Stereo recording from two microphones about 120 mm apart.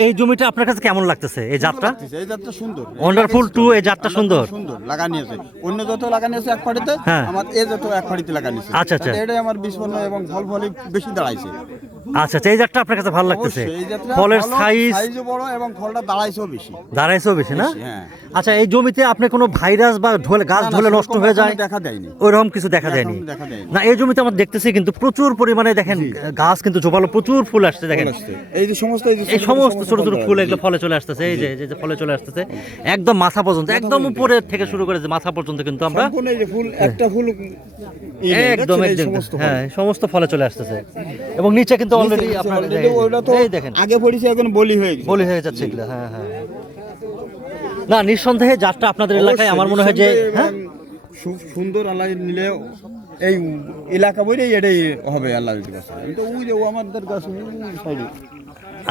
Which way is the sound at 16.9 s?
20° right (ahead or behind).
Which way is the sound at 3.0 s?
15° right (ahead or behind).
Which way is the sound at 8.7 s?
15° right (ahead or behind).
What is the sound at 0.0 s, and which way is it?
Speech, 65° right (ahead or behind).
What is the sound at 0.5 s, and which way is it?
Speech, 30° right (ahead or behind).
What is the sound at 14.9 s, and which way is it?
Speech, 10° left (ahead or behind).